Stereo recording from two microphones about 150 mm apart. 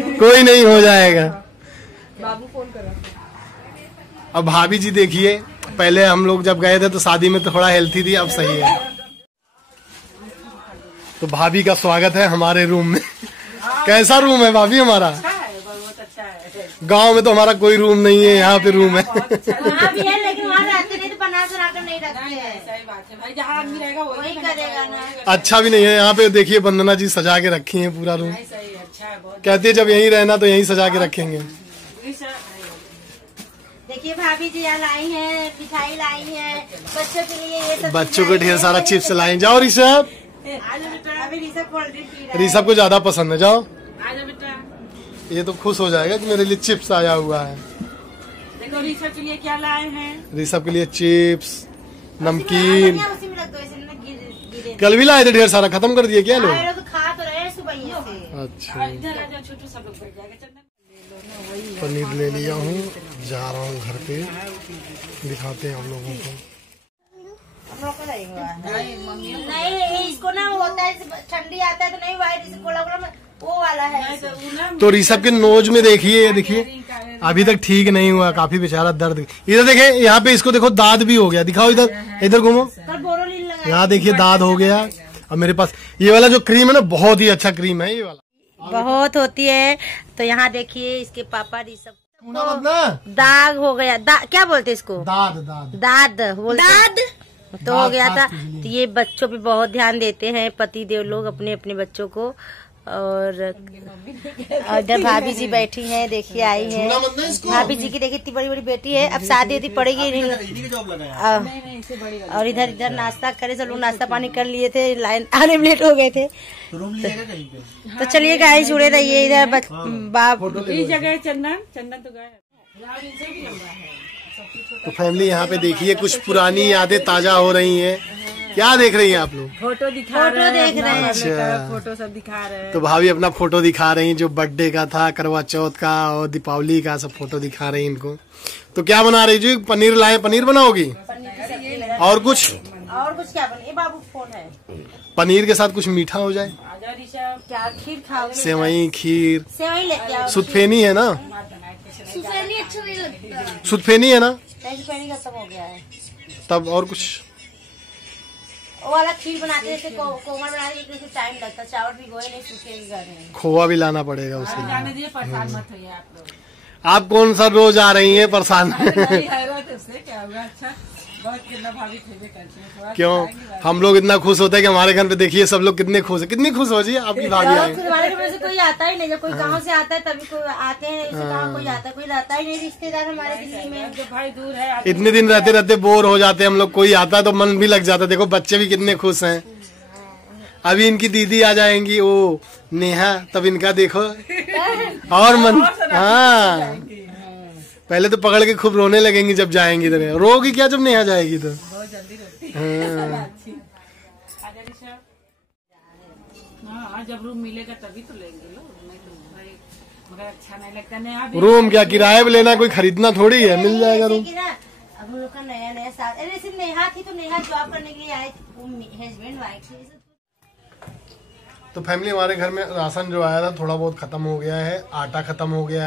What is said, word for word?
कोई नहीं, हो जाएगा। बाबू फोन कर रहा। अब भाभी जी देखिए, पहले हम लोग जब गए थे तो शादी में तो थोड़ा हेल्थी थी, अब सही है। तो भाभी का स्वागत है हमारे रूम में। कैसा रूम है भाभी हमारा? बहुत अच्छा है। गांव में तो हमारा कोई रूम नहीं है, यहाँ पे रूम है। वहाँ भी है, लेकिन वहाँ रहते नहीं तो बना सुना कर नहीं रखते हैं। सही बात है भाई, जहाँ आदमी रहेगा वही करेगा ना। अच्छा भी नहीं है। यहाँ पे देखिए वंदना जी सजा के रखी है पूरा रूम। अच्छा है, कहती है जब यहीं रहना तो यहीं सजा के रखेंगे। देखिए भाभी जी यहाँ लाई है, मिठाई लाई है बच्चों के लिए, ये सब बच्चों को ढेर सारा चिप्स लाई। जाओ ऋषभ, ऋषभ को ज्यादा पसंद है। जाओ बेटा, ये तो खुश हो जाएगा कि मेरे लिए चिप्स आया हुआ है। देखो ऋषभ के लिए क्या लाए हैं। ऋषभ के लिए चिप्स, नमकीन। कल भी लाए थे ढेर सारा, खत्म कर दिए क्या लोग? खा तो रहे सुबह से। अच्छा, छोटू सब लोग बैठ जाएगा। पनीर ले लिया हूँ, जा रहा हूँ घर पे, दिखाते हैं हम लोगों को। नहीं इसको ना होता है, ठंडी आता है तो नहीं, वाइट कोला कोला वो वाला है। तो ऋषभ के नोज में देखिए, देखिए अभी तक ठीक नहीं हुआ, काफी बेचारा दर्द। इधर देखे, यहाँ पे इसको देखो दाद भी हो गया। दिखाओ इधर, इधर घूमो, यहाँ देखिए दाद हो गया। और मेरे पास ये वाला जो क्रीम है ना, बहुत ही अच्छा क्रीम है ये वाला, बहुत होती है। तो यहाँ देखिए इसके पापा ऋषभ दाग हो गया, दा, क्या बोलते इसको? दाद दाद दाद बोलते दाद तो हो गया था। तो ये बच्चों पे बहुत ध्यान देते हैं पति देव लोग अपने अपने बच्चों को। और इधर भाभी जी बैठी हैं, देखिए आई हैं भाभी जी की। देखिए इतनी बड़ी बड़ी बेटी है, अब शादी होती पड़ेगी नहीं। और इधर इधर नाश्ता करे, सब लोग नाश्ता पानी कर लिए थे, लाइन आने में लेट हो गए थे। तो चलिए गाइस जुड़े रहिए इधर। बाप इस जगह चंदन चंदन तो गए। तो फैमिली यहाँ पे देखिए कुछ पुरानी यादें ताजा हो रही हैं। क्या देख रही हैं आप लोग? फोटो दिखा फोटो रहे देख रहे हैं। अच्छा, फोटो सब दिखा रहे हैं। तो भाभी अपना फोटो दिखा रही हैं, जो बर्थडे का था, करवा चौथ का और दीपावली का, सब फोटो दिखा रही हैं इनको। तो क्या बना रही जी? पनीर लाए, पनीर बनाओगी? और कुछ और कुछ क्या बने? बाबू फोन है। पनीर के साथ कुछ मीठा हो जाए। क्या खीर खाओगे? सेवई, खीर, सेवई लेके आओ। सुतफेनी है ना? सुतफेनी अच्छा नहीं लगता। सुतफेनी है ना? सुतफेनी खत्म हो गया है। तब और कुछ वो वाला खीर बनाते थे, को, कोमल बनाने के लिए टाइम लगता, चावल भी गोए नहीं सूखे। खोआ भी लाना पड़ेगा उसके लिए। परेशान मत होइए आप लोग। आप कौन सा रोज आ रही हैं परेशान? क्यों? हम लोग इतना खुश होते हैं कि हमारे घर पे देखिए सब लोग कितने खुश है। कितनी खुश हो जी आपकी भाभी आई। हमारे घर से कोई आता ही नहीं, जब कोई गाँव से आता है तभी कोई आते हैं, कोई आता है, कोई रहता ही नहीं रिश्तेदार हमारे दिल्ली में, जो भाई दूर है। इतने दिन रहते रहते बोर हो जाते हैं हम लोग, कोई आता है तो मन भी लग जाता है। देखो बच्चे भी कितने खुश हैं। अभी इनकी दीदी आ जाएंगी, वो नेहा, तब इनका देखो और मन। हाँ, पहले तो पकड़ के खूब रोने लगेंगी जब जाएंगी इधर। रोगी क्या जब नेहा जाएगी तो? बहुत जल्दी रोती है। हाँ, जब रूम मिलेगा तभी तो लेंगे लोग, नहीं तो भाई मगर अच्छा नहीं लगता। नया रूम क्या किराए पे लेना, कोई खरीदना थोड़ी है, मिल जाएगा रूम। अब हम लोग का नया नया साथ, अरे सिर्फ नेहा थी तो नेहा जॉब करने के लिए आए, हस्बैंड वाइफ। तो फैमिली हमारे घर में राशन जो आया था थोड़ा बहुत खत्म हो गया है, आटा खत्म हो गया है।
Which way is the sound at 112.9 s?
5° left (ahead or behind).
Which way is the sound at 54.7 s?
5° right (ahead or behind).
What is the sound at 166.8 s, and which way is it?
A man's voice, 10° right (ahead or behind).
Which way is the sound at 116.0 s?
50° right (ahead or behind).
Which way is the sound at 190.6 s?
Centre (ahead or behind).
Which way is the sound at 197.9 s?
Centre (ahead or behind).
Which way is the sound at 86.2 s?
15° right (ahead or behind).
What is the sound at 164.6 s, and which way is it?
A woman's voice, 25° right (ahead or behind).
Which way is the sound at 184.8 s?
5° left (ahead or behind).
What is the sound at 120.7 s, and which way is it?
A woman's voice, 30° left (ahead or behind).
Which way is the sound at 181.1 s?
Centre (ahead or behind).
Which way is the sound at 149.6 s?
25° right (ahead or behind).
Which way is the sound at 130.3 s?
60° left (ahead or behind).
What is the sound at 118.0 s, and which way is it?
A woman's voice, 5° right (ahead or behind).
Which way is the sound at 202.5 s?
5° left (ahead or behind).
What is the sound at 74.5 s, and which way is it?
A man's voice, centre (ahead or behind).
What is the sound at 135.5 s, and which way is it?
Speech, centre (ahead or behind).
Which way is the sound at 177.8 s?
30° right (ahead or behind).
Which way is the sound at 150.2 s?
Centre (ahead or behind).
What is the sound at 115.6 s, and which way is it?
A woman's voice, 30° right (ahead or behind).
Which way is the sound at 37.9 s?
5° left (ahead or behind).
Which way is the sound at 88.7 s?
10° right (ahead or behind).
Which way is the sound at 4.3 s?
5° right (ahead or behind).